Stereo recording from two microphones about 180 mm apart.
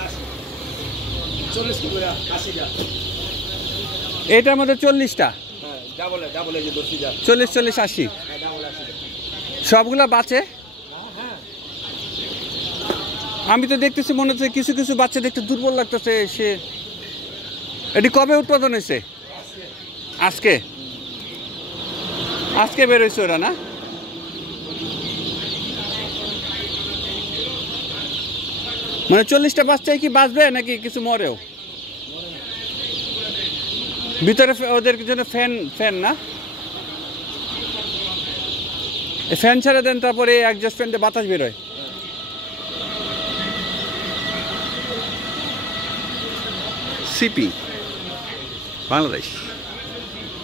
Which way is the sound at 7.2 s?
65° left (ahead or behind).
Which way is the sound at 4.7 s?
65° left (ahead or behind).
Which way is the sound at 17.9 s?
60° left (ahead or behind).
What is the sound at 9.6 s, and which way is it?
Speech, 60° left (ahead or behind).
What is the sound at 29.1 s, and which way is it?
Speech, 55° left (ahead or behind).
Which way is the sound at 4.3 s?
45° left (ahead or behind).